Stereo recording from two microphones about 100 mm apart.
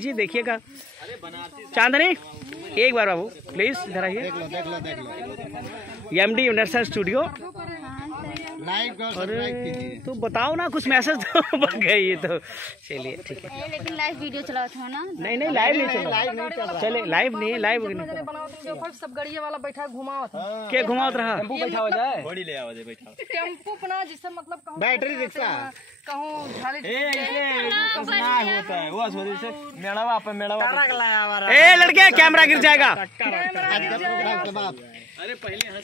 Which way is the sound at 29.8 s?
20° left (ahead or behind).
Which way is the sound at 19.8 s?
20° right (ahead or behind).